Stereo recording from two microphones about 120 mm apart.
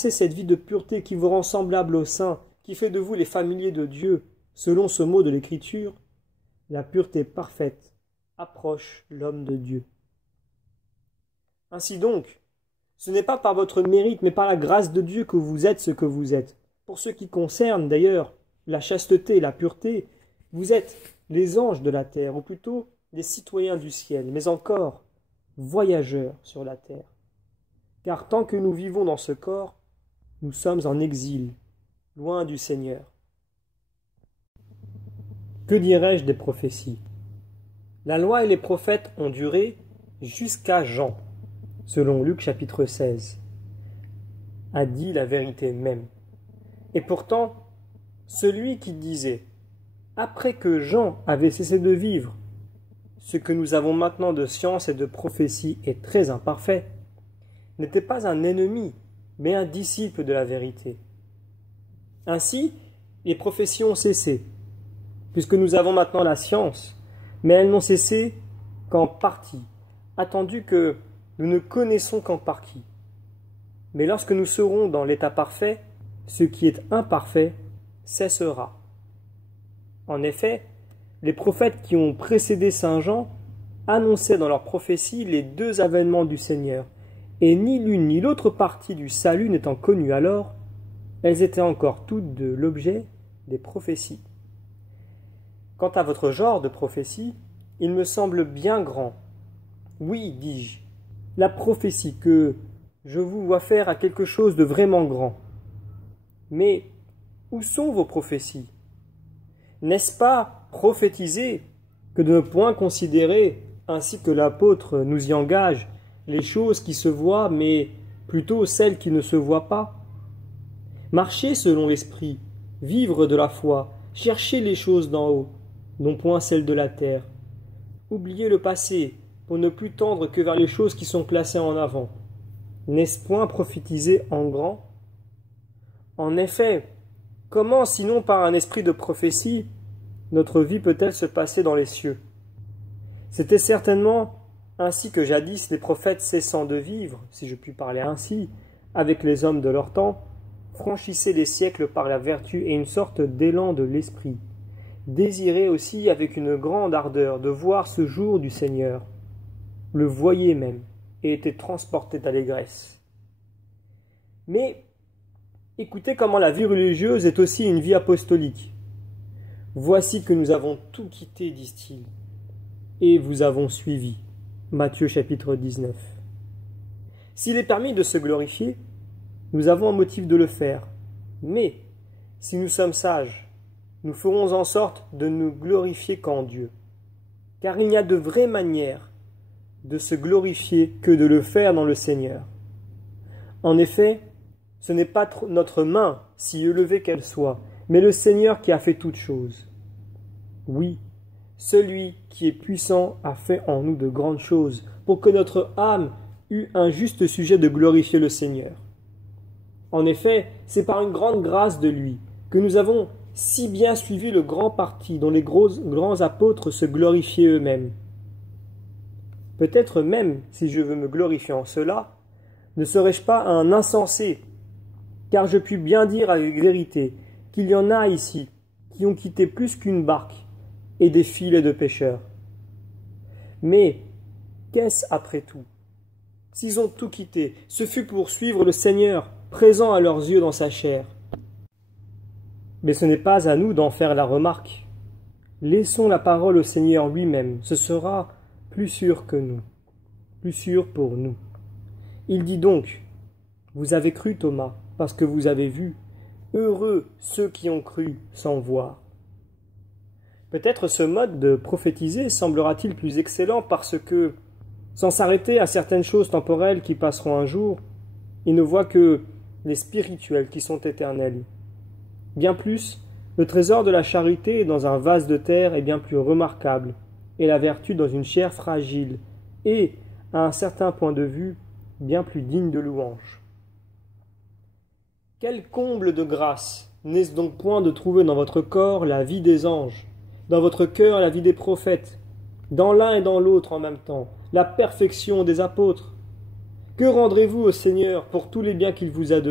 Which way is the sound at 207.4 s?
40° left (ahead or behind).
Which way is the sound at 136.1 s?
35° left (ahead or behind).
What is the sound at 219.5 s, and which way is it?
Speech, 35° left (ahead or behind).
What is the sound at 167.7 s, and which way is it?
Speech, 35° left (ahead or behind).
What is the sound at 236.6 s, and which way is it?
A man's voice, 40° left (ahead or behind).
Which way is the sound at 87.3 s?
15° left (ahead or behind).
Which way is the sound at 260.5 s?
30° left (ahead or behind).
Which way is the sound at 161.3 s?
30° left (ahead or behind).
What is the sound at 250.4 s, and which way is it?
A man's voice, 20° left (ahead or behind).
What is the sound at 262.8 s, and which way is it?
Speech, 45° left (ahead or behind).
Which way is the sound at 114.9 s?
30° left (ahead or behind).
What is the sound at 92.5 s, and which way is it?
Speech, 35° left (ahead or behind).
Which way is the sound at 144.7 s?
35° left (ahead or behind).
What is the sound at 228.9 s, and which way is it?
Speech, 30° left (ahead or behind).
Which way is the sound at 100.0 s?
40° left (ahead or behind).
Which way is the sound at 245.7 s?
20° left (ahead or behind).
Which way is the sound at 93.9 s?
40° left (ahead or behind).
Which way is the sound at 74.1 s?
20° left (ahead or behind).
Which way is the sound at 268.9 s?
40° left (ahead or behind).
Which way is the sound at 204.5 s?
20° left (ahead or behind).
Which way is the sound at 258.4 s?
25° left (ahead or behind).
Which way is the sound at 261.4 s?
45° left (ahead or behind).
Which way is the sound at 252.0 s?
35° left (ahead or behind).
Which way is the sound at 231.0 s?
35° left (ahead or behind).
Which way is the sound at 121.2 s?
40° left (ahead or behind).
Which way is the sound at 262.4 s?
30° left (ahead or behind).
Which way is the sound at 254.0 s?
40° left (ahead or behind).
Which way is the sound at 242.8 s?
25° left (ahead or behind).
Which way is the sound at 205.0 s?
40° left (ahead or behind).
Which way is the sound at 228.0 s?
40° left (ahead or behind).